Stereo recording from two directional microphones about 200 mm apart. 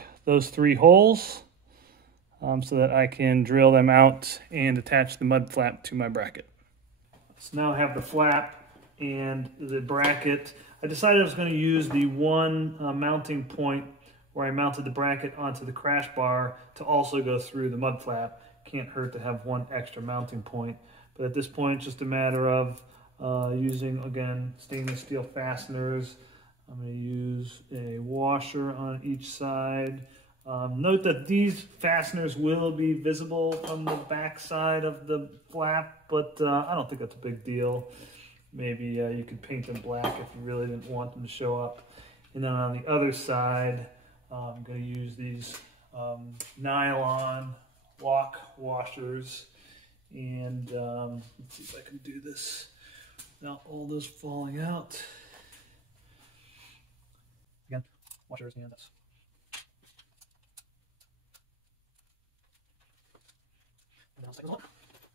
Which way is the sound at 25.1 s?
25° right (ahead or behind).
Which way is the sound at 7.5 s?
35° right (ahead or behind).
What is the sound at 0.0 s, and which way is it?
Speech, 45° right (ahead or behind).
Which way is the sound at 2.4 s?
50° right (ahead or behind).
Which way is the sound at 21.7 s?
35° right (ahead or behind).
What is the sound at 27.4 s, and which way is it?
Speech, 25° right (ahead or behind).